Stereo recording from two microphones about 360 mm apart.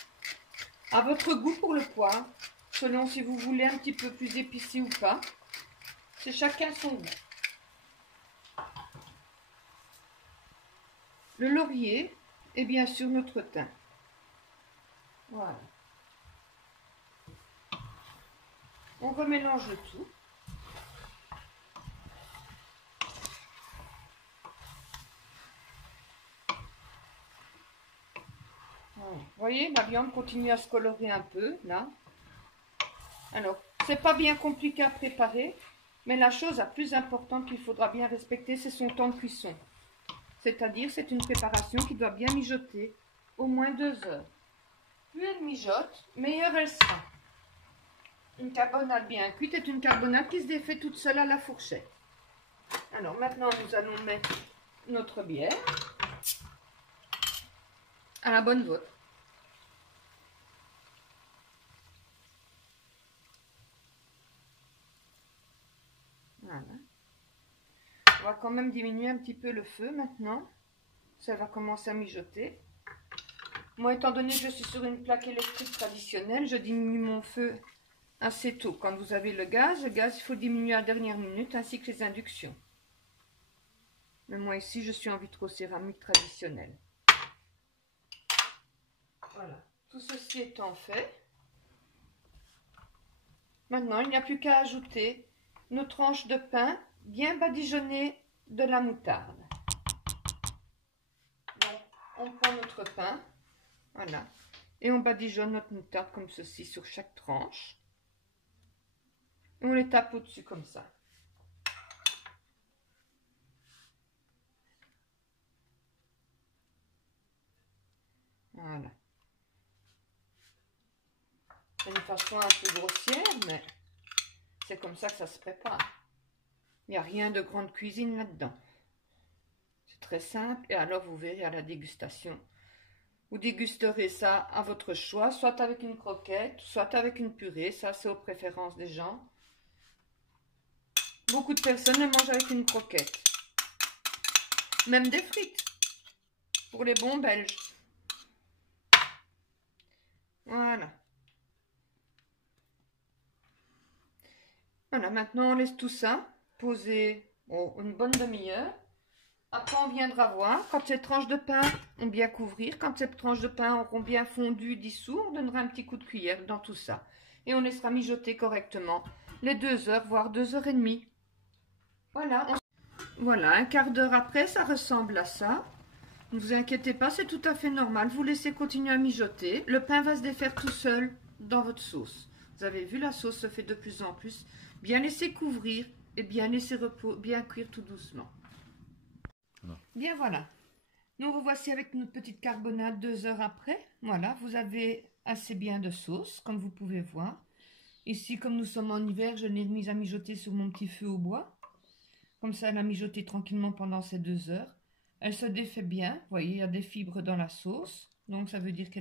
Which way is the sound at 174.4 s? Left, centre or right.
Right.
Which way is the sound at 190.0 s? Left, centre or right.
Right.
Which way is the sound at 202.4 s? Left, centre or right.
Right.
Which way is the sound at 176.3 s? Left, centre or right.
Right.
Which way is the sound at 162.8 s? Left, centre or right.
Right.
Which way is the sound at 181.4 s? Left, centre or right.
Right.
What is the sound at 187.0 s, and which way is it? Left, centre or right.
Speech, right.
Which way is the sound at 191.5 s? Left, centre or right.
Right.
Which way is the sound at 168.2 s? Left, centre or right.
Right.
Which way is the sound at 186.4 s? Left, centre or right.
Right.